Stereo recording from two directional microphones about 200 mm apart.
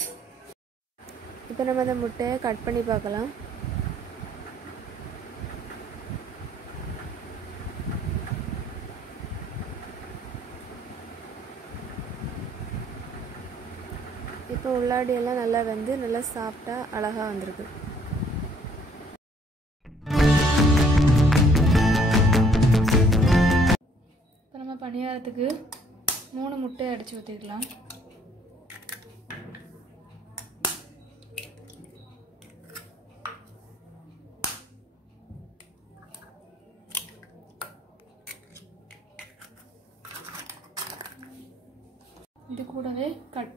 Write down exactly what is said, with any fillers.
இப்போ நம்ம அந்த முட்டையை கட் பண்ணி பார்க்கலாம். இப்போ உள்ளாடி எல்லாம் நல்லா வெந்து நல்லா சாஃப்டா அழகா வந்திருக்கு. இப்போ நம்ம பணியாரத்துக்கு மூணு முட்டை அடிச்சு ஊற்றிக்கலாம். இது கூடவே கட்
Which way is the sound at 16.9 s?
15° right (ahead or behind).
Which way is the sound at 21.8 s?
Centre (ahead or behind).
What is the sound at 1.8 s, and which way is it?
Speech, 15° right (ahead or behind).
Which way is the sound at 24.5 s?
25° right (ahead or behind).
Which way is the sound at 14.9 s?
15° right (ahead or behind).